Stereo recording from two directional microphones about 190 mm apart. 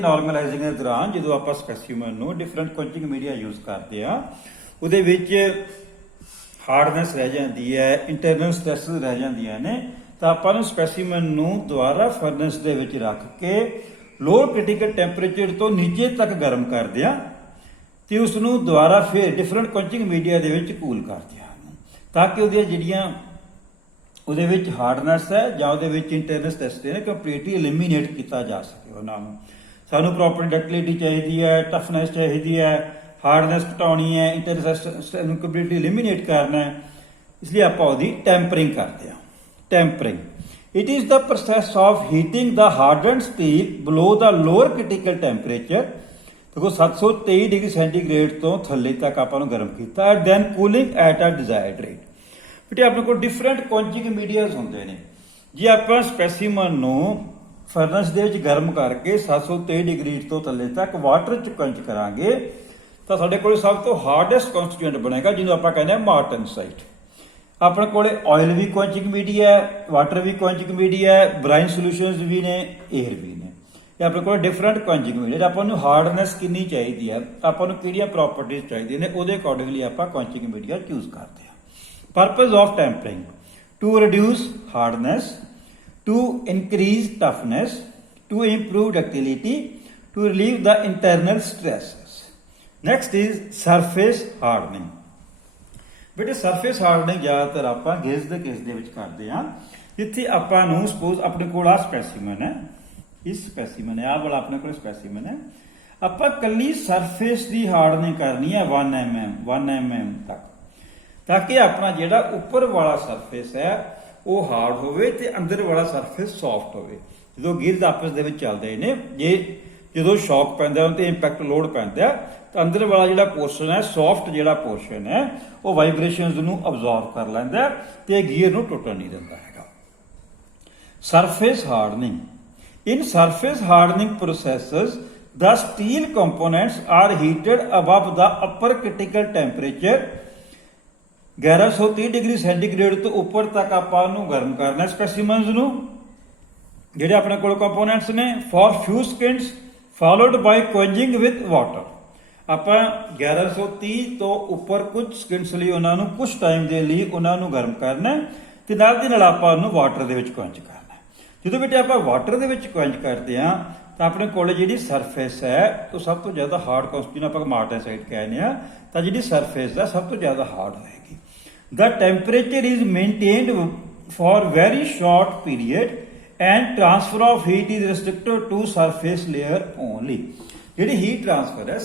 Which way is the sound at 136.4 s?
35° right (ahead or behind).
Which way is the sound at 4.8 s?
45° right (ahead or behind).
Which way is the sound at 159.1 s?
40° right (ahead or behind).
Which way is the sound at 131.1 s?
35° right (ahead or behind).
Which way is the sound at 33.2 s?
40° right (ahead or behind).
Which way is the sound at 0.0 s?
5° right (ahead or behind).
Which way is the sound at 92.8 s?
45° right (ahead or behind).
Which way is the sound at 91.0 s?
35° right (ahead or behind).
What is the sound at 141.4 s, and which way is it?
Speech, 40° right (ahead or behind).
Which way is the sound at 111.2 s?
45° right (ahead or behind).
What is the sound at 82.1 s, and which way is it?
A man's voice, 40° right (ahead or behind).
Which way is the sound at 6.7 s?
45° right (ahead or behind).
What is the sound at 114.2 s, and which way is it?
A man's voice, 50° right (ahead or behind).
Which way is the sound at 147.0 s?
45° right (ahead or behind).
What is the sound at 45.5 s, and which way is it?
A man's voice, 30° right (ahead or behind).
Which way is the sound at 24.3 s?
25° right (ahead or behind).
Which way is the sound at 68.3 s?
20° right (ahead or behind).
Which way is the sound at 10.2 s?
25° right (ahead or behind).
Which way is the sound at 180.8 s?
35° right (ahead or behind).